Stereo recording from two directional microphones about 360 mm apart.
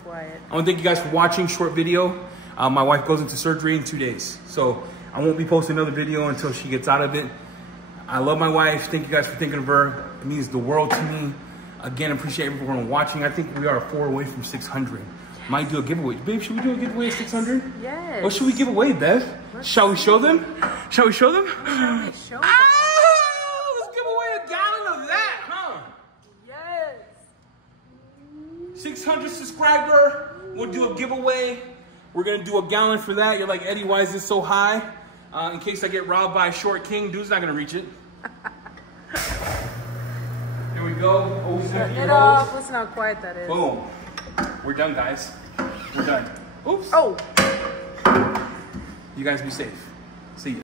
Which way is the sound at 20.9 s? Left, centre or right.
Right.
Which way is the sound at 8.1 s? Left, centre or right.
Centre.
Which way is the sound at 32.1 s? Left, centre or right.
Centre.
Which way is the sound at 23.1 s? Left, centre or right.
Right.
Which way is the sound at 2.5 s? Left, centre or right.
Centre.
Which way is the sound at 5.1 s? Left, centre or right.
Centre.